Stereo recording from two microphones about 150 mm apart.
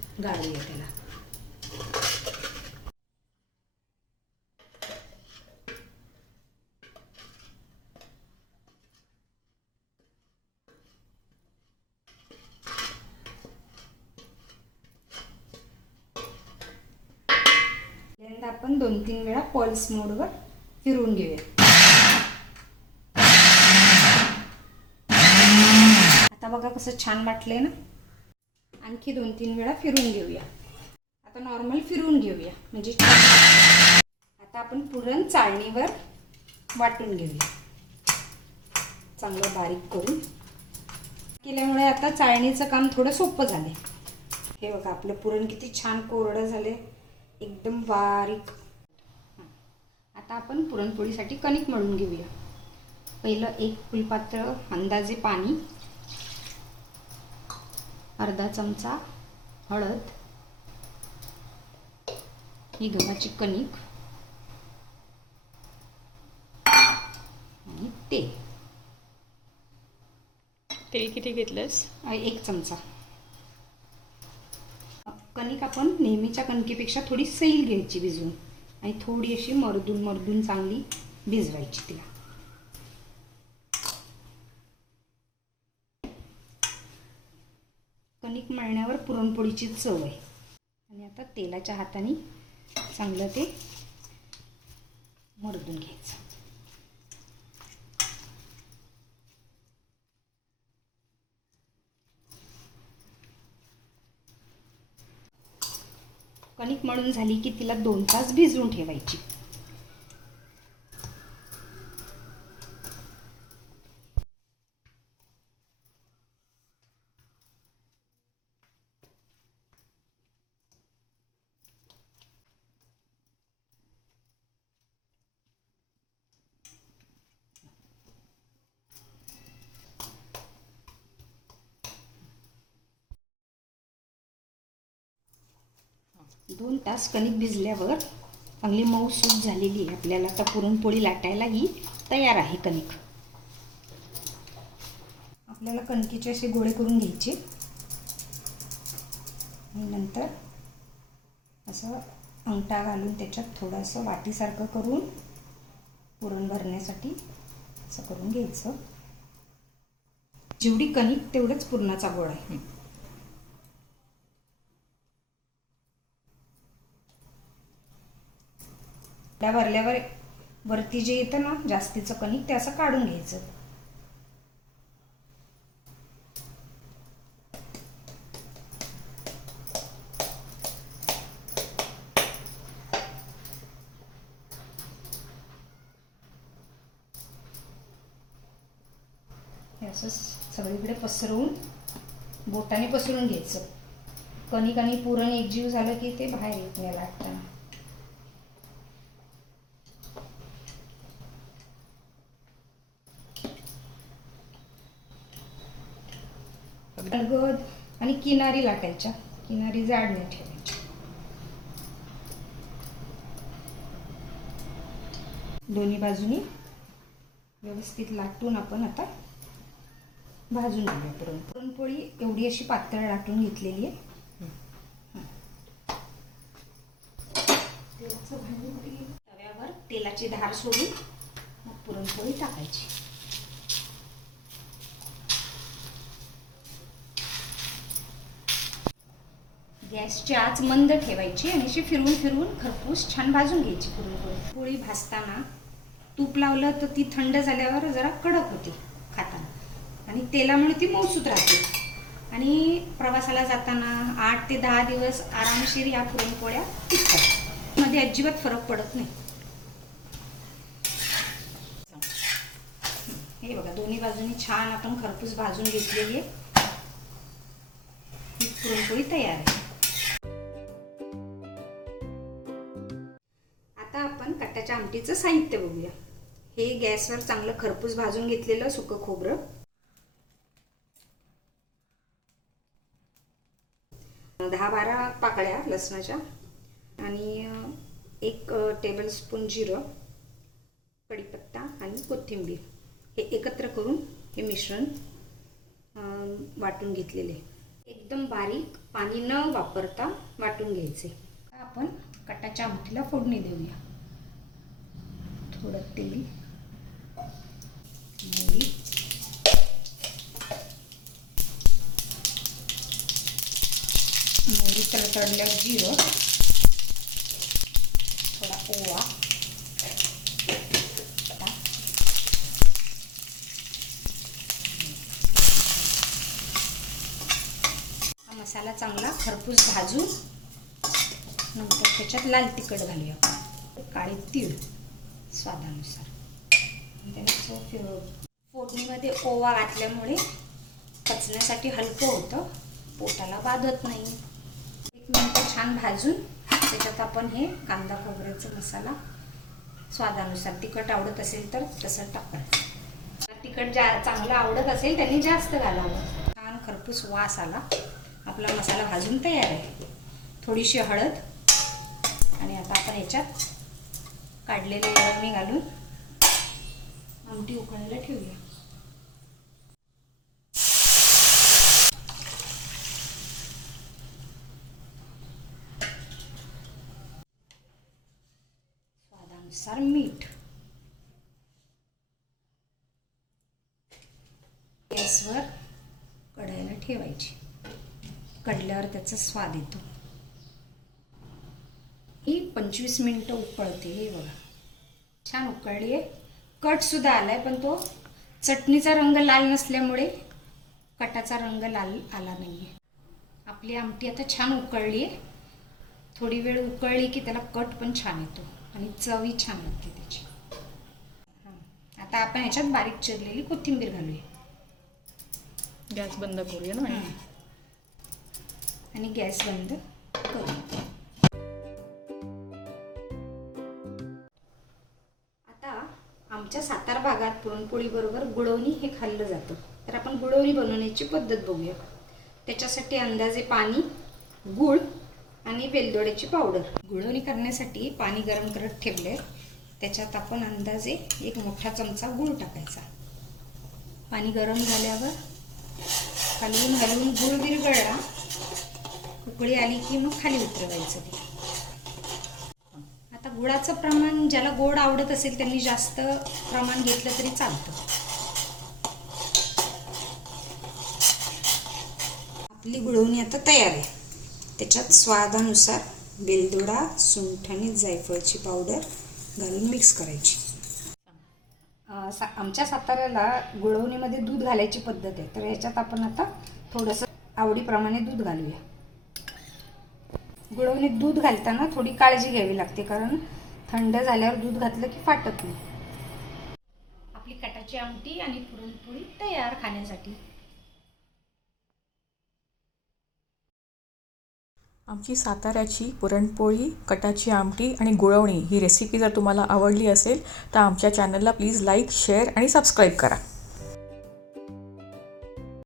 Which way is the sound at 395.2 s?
90° left.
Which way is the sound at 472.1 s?
25° right (ahead or behind).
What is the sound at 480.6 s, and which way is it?
A woman's voice, 20° right (ahead or behind).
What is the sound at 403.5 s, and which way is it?
A woman's voice, 90° left.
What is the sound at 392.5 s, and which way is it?
A woman's voice, 90° left.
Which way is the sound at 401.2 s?
90° left.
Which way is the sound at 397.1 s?
90° left.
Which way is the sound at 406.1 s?
85° left.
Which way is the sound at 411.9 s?
90° left.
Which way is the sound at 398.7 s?
90° left.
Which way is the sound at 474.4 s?
20° right (ahead or behind).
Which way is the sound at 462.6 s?
40° left (ahead or behind).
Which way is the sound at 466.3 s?
45° left (ahead or behind).